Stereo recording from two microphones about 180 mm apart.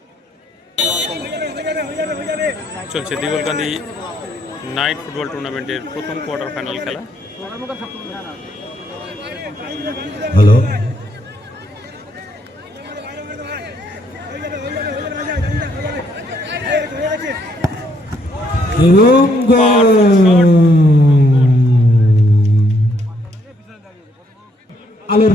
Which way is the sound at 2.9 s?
5° right (ahead or behind).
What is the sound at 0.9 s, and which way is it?
Fire alarm, 40° right (ahead or behind).